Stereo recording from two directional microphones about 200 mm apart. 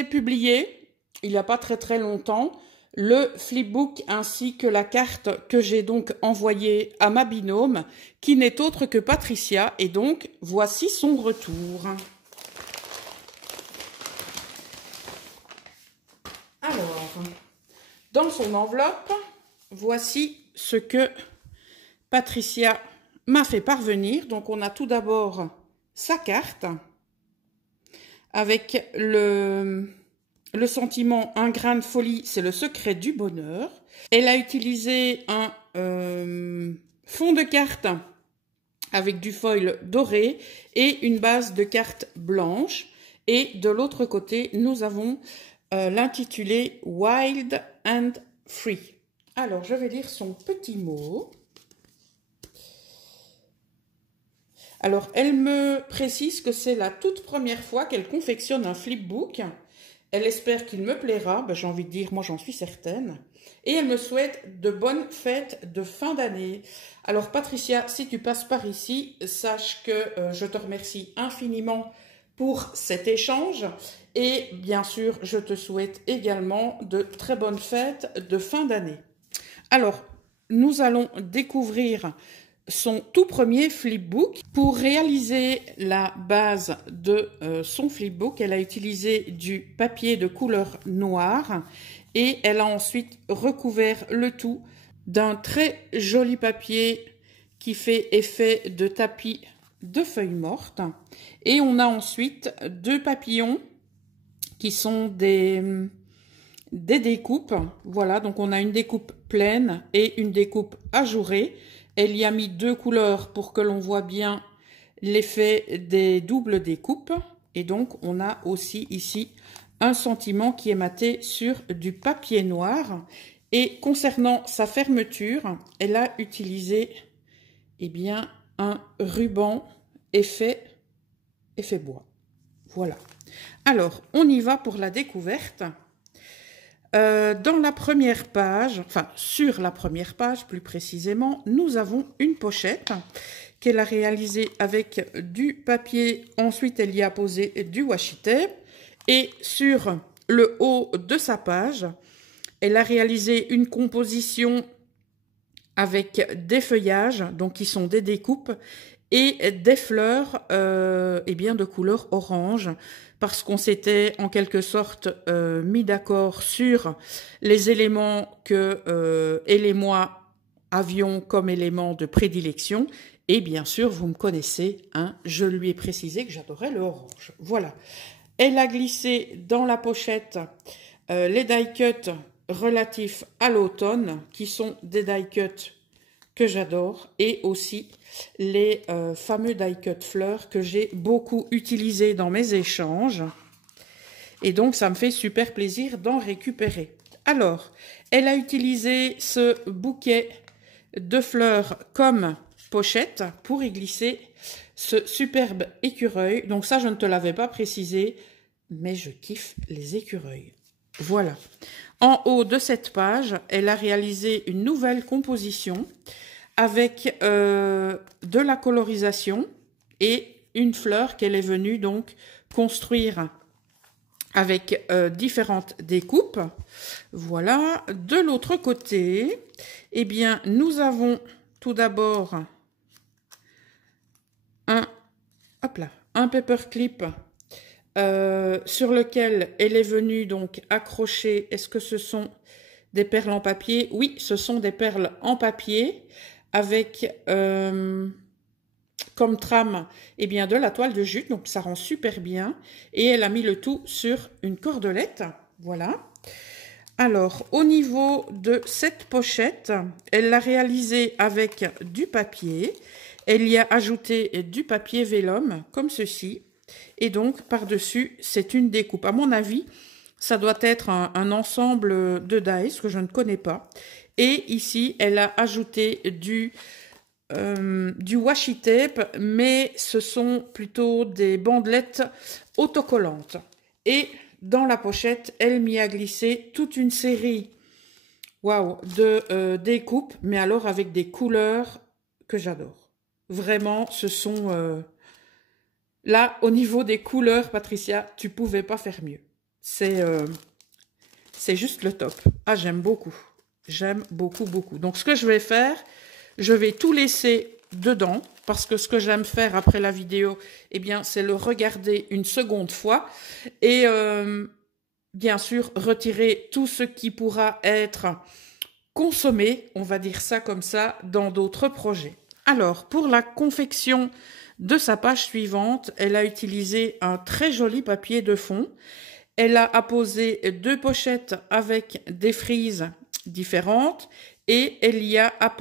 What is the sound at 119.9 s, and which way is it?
A woman's voice, 35° right (ahead or behind).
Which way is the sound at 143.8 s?
45° right (ahead or behind).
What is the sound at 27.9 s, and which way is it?
Speech, 30° right (ahead or behind).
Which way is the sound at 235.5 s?
45° right (ahead or behind).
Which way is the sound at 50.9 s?
35° right (ahead or behind).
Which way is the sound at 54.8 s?
40° right (ahead or behind).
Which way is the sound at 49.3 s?
50° right (ahead or behind).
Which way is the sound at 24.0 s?
40° right (ahead or behind).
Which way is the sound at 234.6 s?
50° right (ahead or behind).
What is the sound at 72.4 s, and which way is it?
A woman's voice, 35° right (ahead or behind).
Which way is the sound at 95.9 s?
40° right (ahead or behind).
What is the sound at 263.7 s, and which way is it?
Speech, 45° right (ahead or behind).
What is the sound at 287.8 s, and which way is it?
Speech, 35° right (ahead or behind).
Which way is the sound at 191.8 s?
45° right (ahead or behind).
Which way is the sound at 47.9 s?
35° right (ahead or behind).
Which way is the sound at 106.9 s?
35° right (ahead or behind).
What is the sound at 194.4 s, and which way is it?
Speech, 50° right (ahead or behind).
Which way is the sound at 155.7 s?
50° right (ahead or behind).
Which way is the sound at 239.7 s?
35° right (ahead or behind).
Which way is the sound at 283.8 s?
40° right (ahead or behind).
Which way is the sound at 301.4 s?
35° right (ahead or behind).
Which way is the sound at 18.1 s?
50° right (ahead or behind).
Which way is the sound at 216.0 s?
35° right (ahead or behind).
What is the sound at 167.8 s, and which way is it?
A woman's voice, 45° right (ahead or behind).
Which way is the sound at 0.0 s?
35° right (ahead or behind).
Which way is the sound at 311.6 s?
45° right (ahead or behind).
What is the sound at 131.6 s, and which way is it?
A woman's voice, 30° right (ahead or behind).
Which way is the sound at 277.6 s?
55° right (ahead or behind).